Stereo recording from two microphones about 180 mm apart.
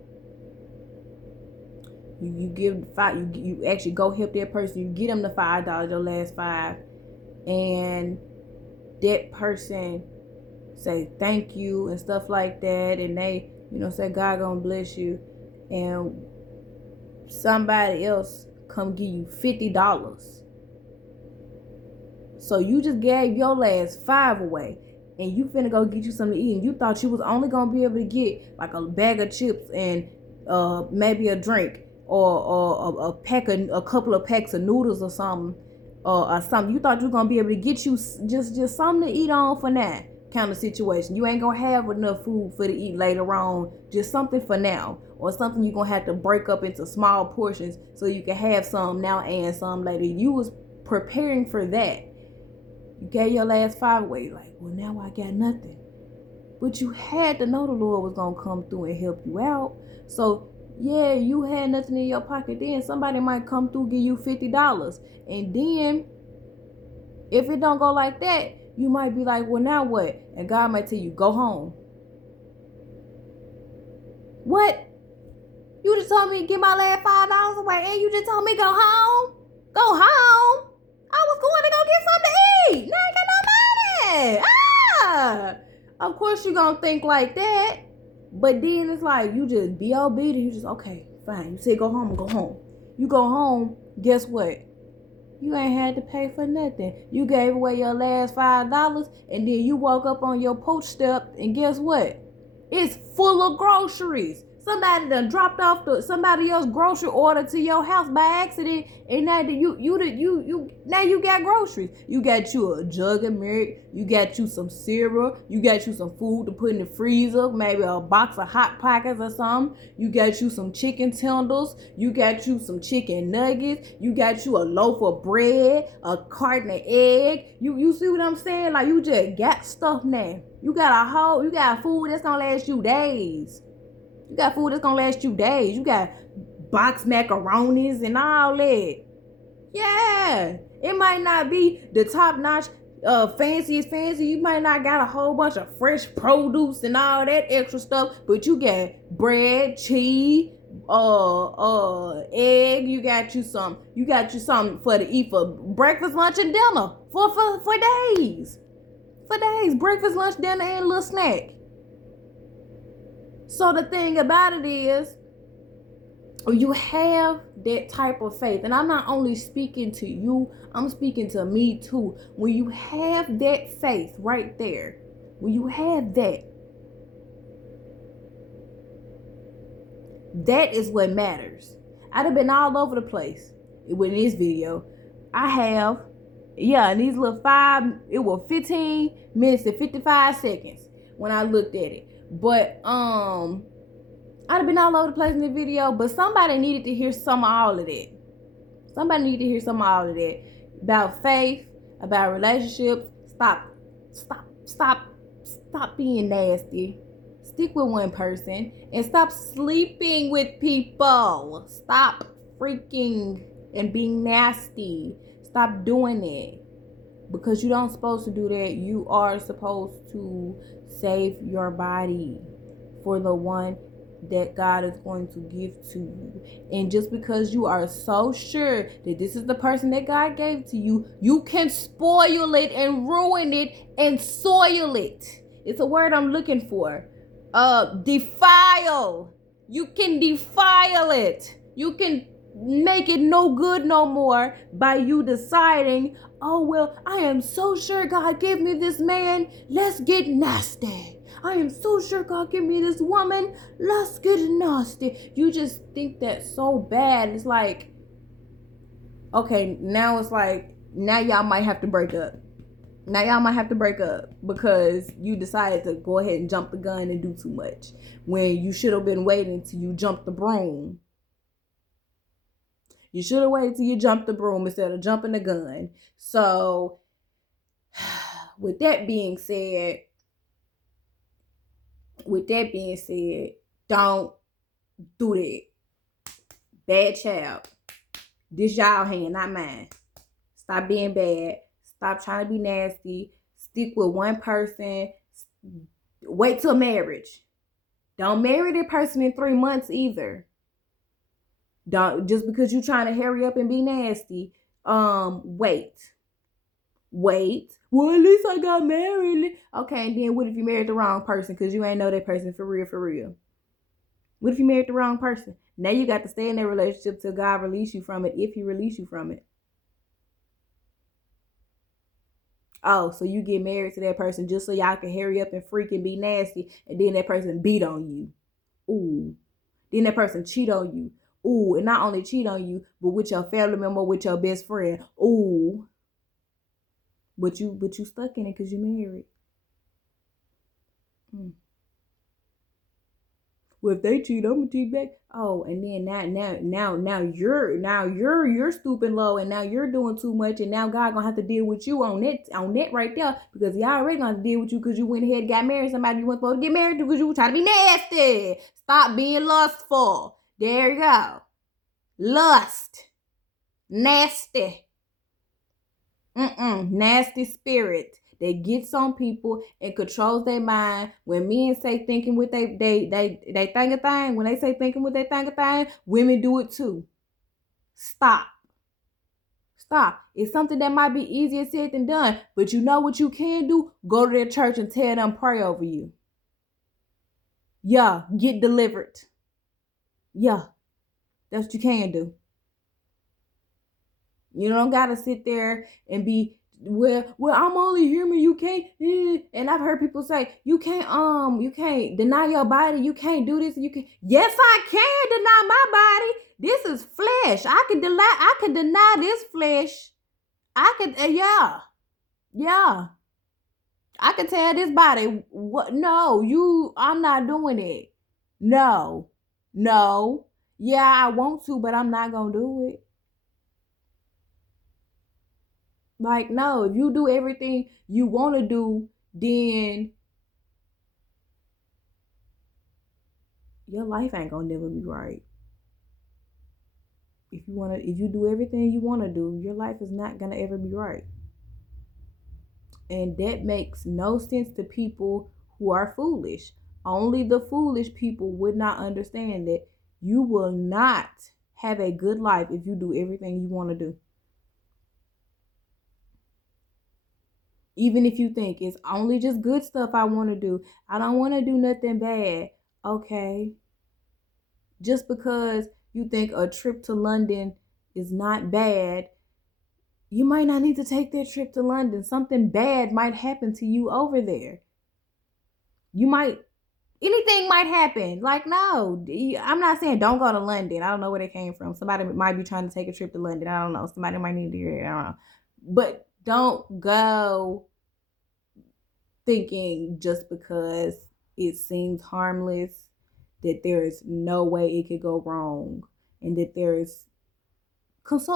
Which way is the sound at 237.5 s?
20° right (ahead or behind).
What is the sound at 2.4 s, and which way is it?
A woman's voice, 20° right (ahead or behind).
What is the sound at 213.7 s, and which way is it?
A woman's voice, 20° right (ahead or behind).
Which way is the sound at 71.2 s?
20° right (ahead or behind).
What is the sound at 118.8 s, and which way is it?
A woman's voice, 20° right (ahead or behind).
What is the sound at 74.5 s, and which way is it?
A woman's voice, 20° right (ahead or behind).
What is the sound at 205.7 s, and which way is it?
A woman's voice, 25° right (ahead or behind).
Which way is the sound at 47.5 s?
20° right (ahead or behind).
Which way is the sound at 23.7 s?
20° right (ahead or behind).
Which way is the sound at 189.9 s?
20° right (ahead or behind).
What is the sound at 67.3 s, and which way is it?
A woman's voice, 20° right (ahead or behind).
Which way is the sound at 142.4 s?
20° right (ahead or behind).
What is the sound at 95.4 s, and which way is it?
A woman's voice, 20° right (ahead or behind).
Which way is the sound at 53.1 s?
20° right (ahead or behind).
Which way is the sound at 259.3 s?
20° right (ahead or behind).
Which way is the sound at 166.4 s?
20° right (ahead or behind).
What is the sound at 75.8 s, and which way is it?
A woman's voice, 20° right (ahead or behind).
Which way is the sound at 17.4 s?
20° right (ahead or behind).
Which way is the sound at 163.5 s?
20° right (ahead or behind).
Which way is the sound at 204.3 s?
25° right (ahead or behind).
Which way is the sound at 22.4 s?
20° right (ahead or behind).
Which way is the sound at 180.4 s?
15° right (ahead or behind).